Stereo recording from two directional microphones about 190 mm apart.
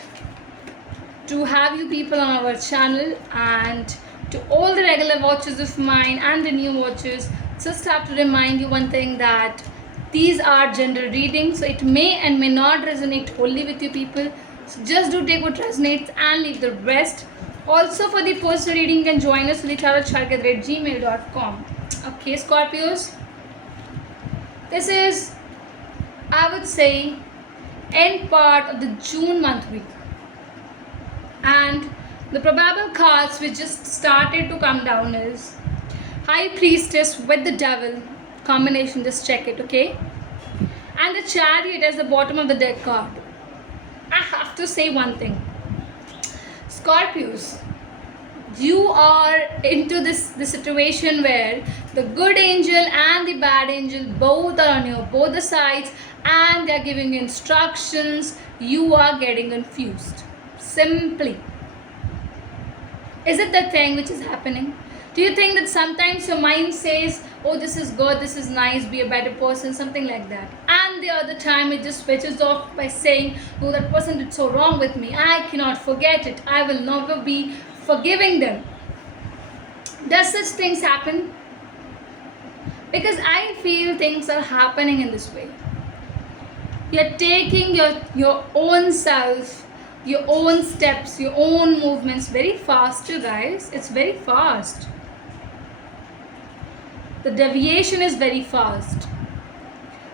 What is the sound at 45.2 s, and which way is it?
A woman's voice, 65° right (ahead or behind).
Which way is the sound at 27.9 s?
60° right (ahead or behind).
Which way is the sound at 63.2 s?
60° right (ahead or behind).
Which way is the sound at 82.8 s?
70° right (ahead or behind).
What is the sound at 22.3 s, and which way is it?
A woman's voice, 60° right (ahead or behind).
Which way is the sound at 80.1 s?
55° right (ahead or behind).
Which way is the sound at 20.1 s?
60° right (ahead or behind).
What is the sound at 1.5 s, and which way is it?
A woman's voice, 60° right (ahead or behind).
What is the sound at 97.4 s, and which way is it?
A woman's voice, 70° right (ahead or behind).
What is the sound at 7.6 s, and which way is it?
A woman's voice, 60° right (ahead or behind).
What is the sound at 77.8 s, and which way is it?
A woman's voice, 60° right (ahead or behind).